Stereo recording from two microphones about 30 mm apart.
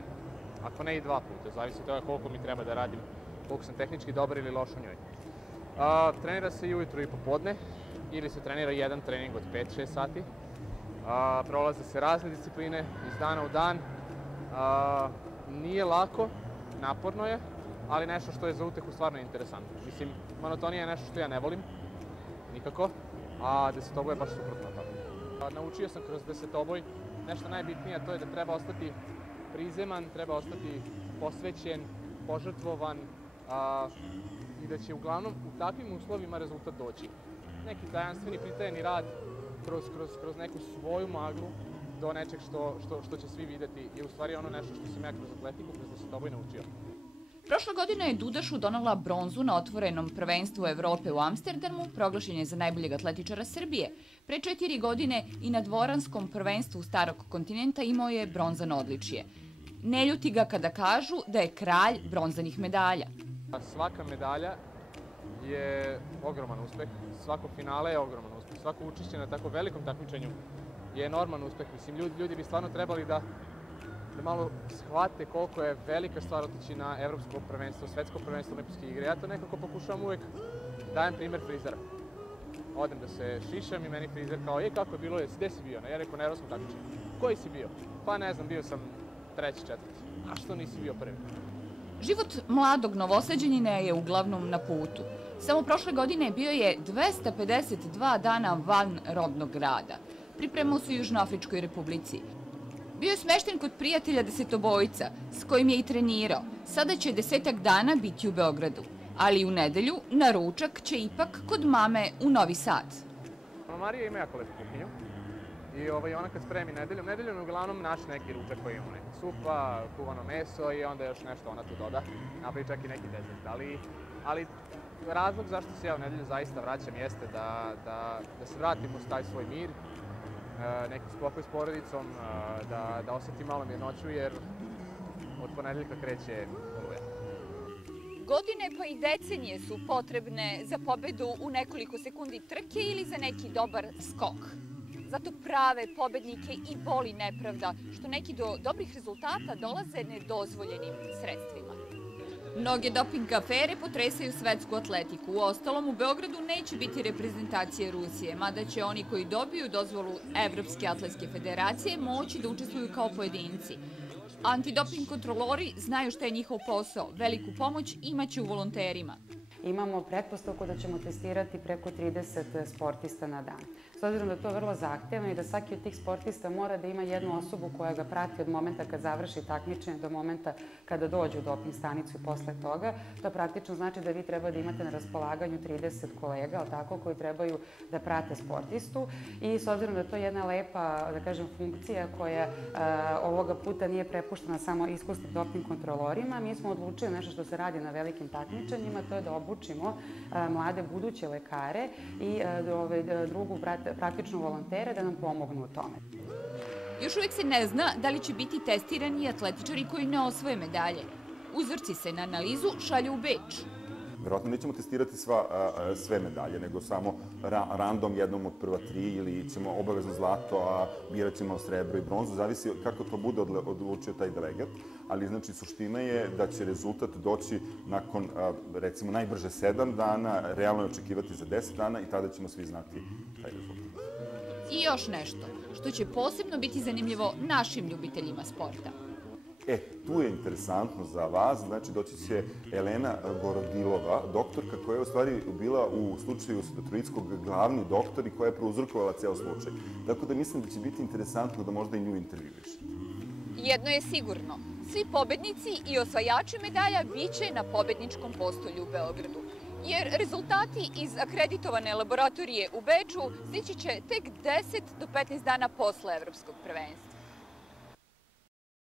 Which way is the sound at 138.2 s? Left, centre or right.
Centre.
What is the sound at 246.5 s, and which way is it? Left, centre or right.
Speech, centre.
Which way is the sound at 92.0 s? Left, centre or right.
Centre.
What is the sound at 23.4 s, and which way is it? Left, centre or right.
Speech, centre.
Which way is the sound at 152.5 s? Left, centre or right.
Centre.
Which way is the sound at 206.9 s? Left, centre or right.
Centre.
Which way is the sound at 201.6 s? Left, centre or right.
Centre.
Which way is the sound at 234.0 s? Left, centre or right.
Centre.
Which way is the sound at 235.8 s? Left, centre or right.
Centre.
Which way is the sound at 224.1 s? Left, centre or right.
Centre.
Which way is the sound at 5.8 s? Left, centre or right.
Centre.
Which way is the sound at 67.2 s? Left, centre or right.
Centre.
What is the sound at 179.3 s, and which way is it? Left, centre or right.
Speech, centre.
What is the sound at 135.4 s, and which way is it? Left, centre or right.
Speech, centre.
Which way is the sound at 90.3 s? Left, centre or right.
Centre.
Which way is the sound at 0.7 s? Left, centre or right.
Centre.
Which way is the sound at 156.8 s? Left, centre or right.
Centre.